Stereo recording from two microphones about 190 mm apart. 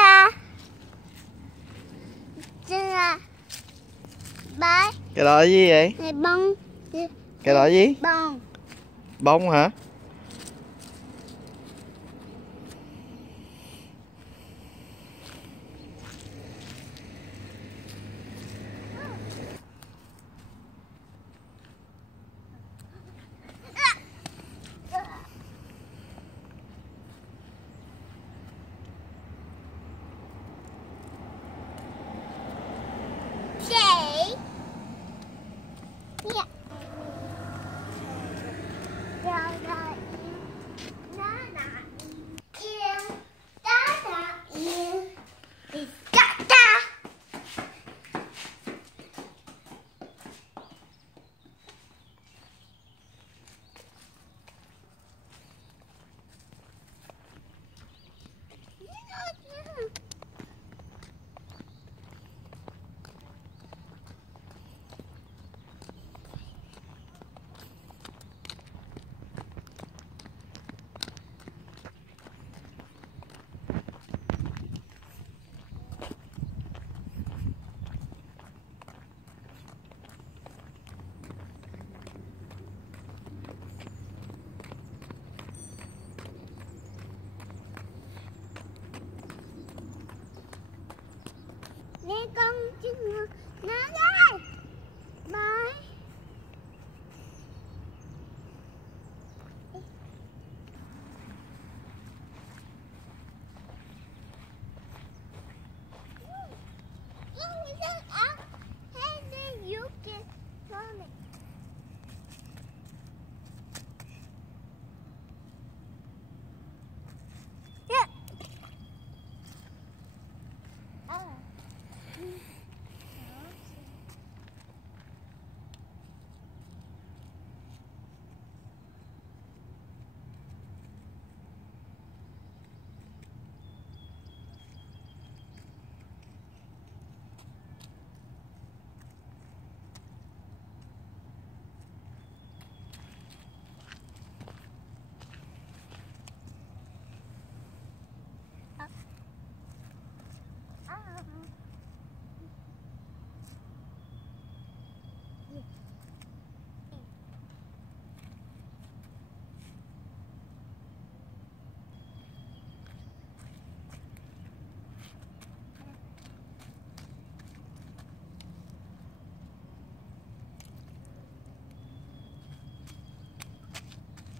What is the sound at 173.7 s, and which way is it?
Vehicle, centre (ahead or behind).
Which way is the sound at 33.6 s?
5° right (ahead or behind).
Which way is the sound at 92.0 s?
30° right (ahead or behind).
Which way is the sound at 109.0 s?
15° right (ahead or behind).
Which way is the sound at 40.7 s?
5° right (ahead or behind).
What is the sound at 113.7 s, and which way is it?
Vehicle, 15° right (ahead or behind).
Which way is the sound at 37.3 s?
15° left (ahead or behind).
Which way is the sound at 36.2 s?
15° left (ahead or behind).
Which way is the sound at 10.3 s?
Centre (ahead or behind).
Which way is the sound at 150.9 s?
15° right (ahead or behind).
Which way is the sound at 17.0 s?
60° right (ahead or behind).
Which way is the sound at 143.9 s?
5° right (ahead or behind).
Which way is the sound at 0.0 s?
10° right (ahead or behind).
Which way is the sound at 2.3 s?
Centre (ahead or behind).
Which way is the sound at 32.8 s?
40° left (ahead or behind).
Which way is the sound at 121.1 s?
25° right (ahead or behind).